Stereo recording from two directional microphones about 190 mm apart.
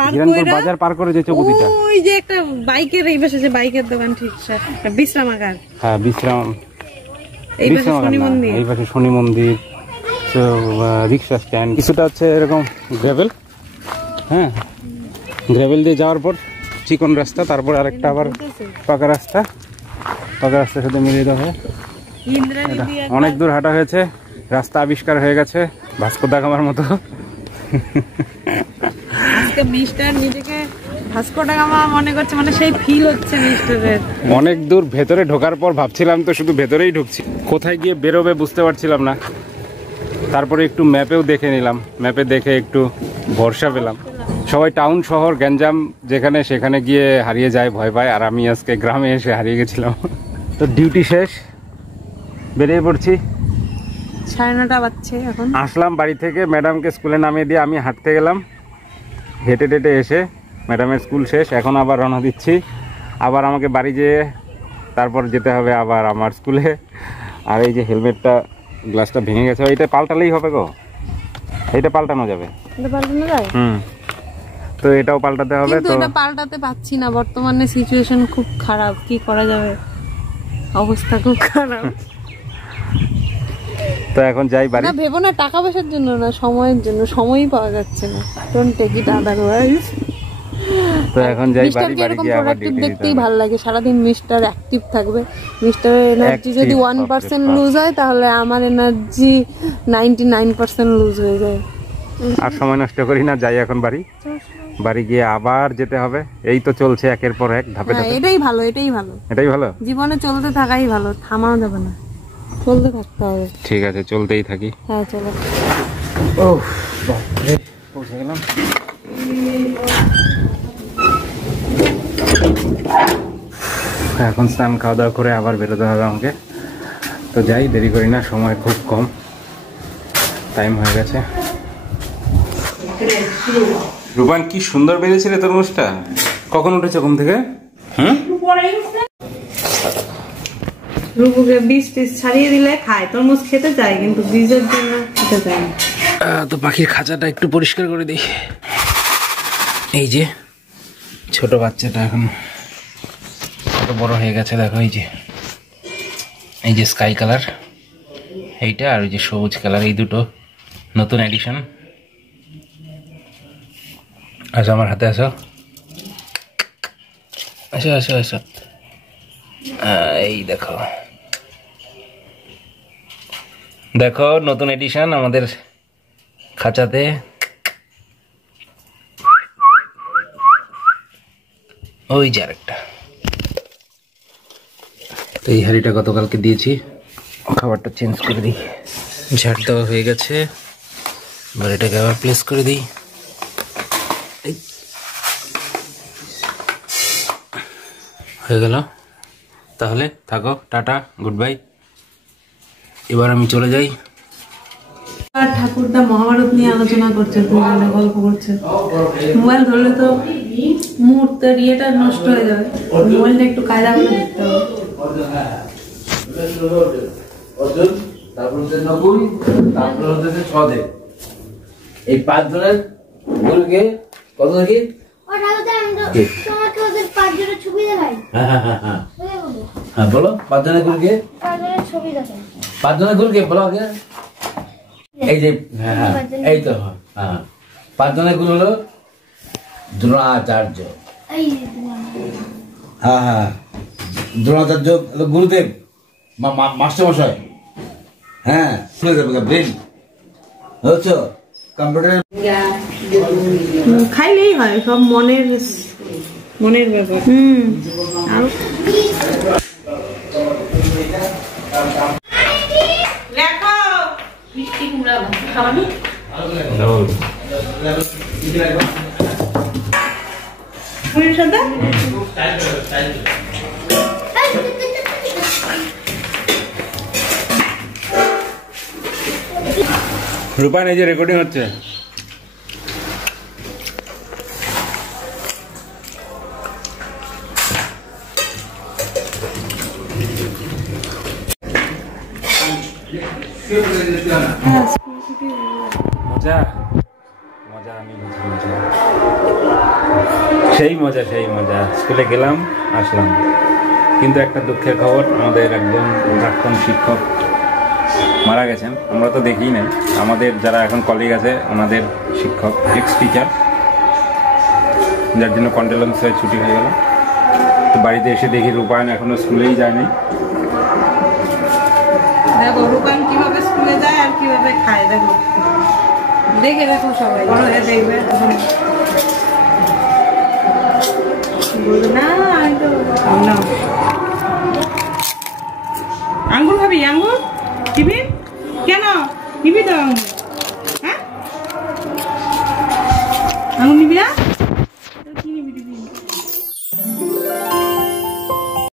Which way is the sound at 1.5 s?
50° right (ahead or behind).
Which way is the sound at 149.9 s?
5° left (ahead or behind).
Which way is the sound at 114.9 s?
25° left (ahead or behind).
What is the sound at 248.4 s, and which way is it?
Speech, 35° right (ahead or behind).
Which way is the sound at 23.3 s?
10° left (ahead or behind).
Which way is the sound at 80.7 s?
20° left (ahead or behind).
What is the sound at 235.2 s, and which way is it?
A man's voice, 35° right (ahead or behind).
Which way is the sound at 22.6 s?
5° right (ahead or behind).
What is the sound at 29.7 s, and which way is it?
Speech, 50° right (ahead or behind).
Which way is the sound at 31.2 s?
5° right (ahead or behind).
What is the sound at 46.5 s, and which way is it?
Speech, centre (ahead or behind).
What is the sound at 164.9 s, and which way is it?
Speech, centre (ahead or behind).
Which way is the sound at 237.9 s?
35° right (ahead or behind).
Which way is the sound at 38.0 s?
5° right (ahead or behind).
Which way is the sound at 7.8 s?
5° right (ahead or behind).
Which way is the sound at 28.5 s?
35° left (ahead or behind).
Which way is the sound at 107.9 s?
15° left (ahead or behind).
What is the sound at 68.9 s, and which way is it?
Speech, 15° left (ahead or behind).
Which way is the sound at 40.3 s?
5° left (ahead or behind).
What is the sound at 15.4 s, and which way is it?
Speech, 30° left (ahead or behind).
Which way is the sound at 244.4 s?
35° right (ahead or behind).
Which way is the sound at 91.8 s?
25° right (ahead or behind).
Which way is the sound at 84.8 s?
25° right (ahead or behind).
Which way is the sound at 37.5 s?
30° right (ahead or behind).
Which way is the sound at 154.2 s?
5° right (ahead or behind).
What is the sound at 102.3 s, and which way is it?
Speech, centre (ahead or behind).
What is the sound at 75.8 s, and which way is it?
A woman's voice, 20° left (ahead or behind).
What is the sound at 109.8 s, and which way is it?
Speech, 10° left (ahead or behind).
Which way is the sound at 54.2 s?
20° left (ahead or behind).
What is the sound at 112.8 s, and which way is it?
Speech, 30° left (ahead or behind).